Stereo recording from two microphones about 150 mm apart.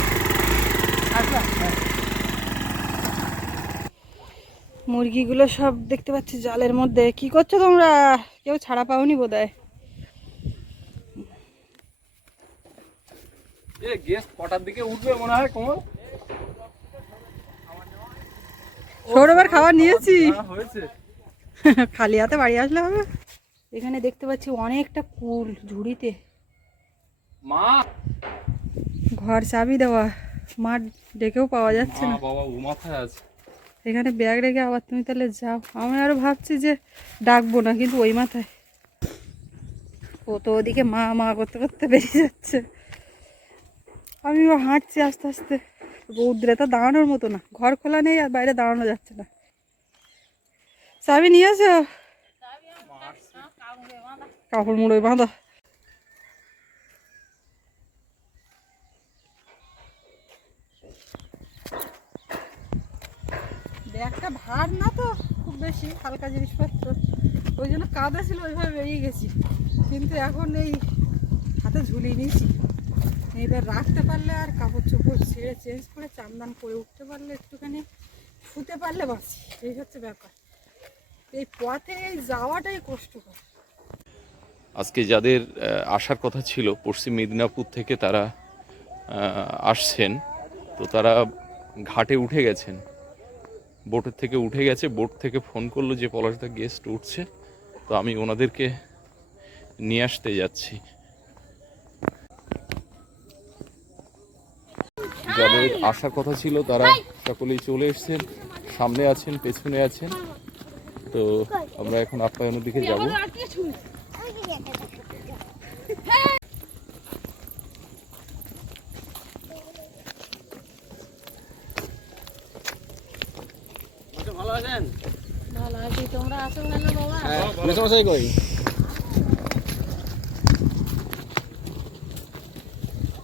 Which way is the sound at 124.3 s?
Centre (ahead or behind).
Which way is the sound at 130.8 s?
30° left (ahead or behind).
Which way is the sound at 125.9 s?
5° right (ahead or behind).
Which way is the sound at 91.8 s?
5° left (ahead or behind).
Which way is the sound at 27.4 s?
50° right (ahead or behind).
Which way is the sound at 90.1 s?
60° right (ahead or behind).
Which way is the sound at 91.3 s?
60° right (ahead or behind).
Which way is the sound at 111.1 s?
35° left (ahead or behind).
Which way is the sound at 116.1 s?
30° right (ahead or behind).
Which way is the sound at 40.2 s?
20° left (ahead or behind).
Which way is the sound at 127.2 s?
10° left (ahead or behind).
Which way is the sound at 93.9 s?
5° left (ahead or behind).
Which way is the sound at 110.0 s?
45° left (ahead or behind).